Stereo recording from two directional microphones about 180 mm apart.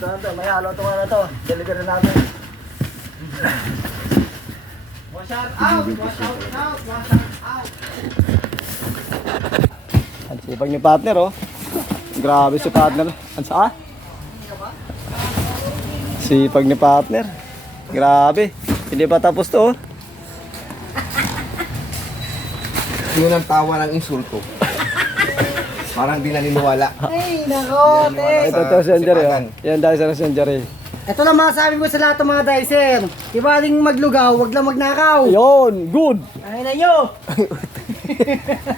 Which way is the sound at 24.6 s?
Centre (ahead or behind).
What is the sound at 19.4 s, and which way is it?
Speech, 5° left (ahead or behind).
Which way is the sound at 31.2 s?
15° left (ahead or behind).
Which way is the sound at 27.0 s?
5° left (ahead or behind).